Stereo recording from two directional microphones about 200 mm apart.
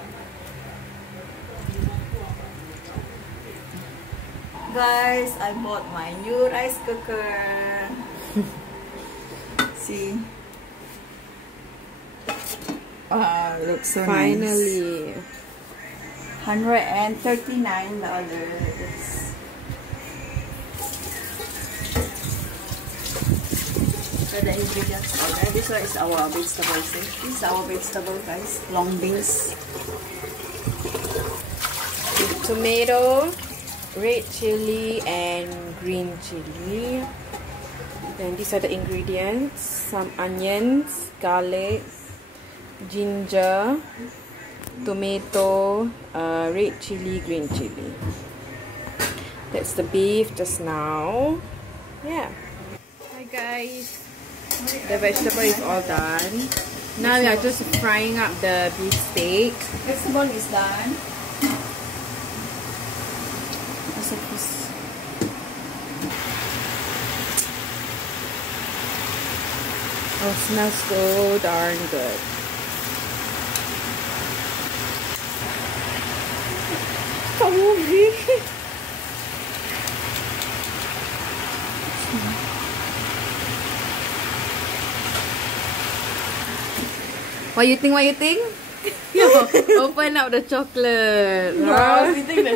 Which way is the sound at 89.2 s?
45° right (ahead or behind).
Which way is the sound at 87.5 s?
15° right (ahead or behind).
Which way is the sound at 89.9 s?
Centre (ahead or behind).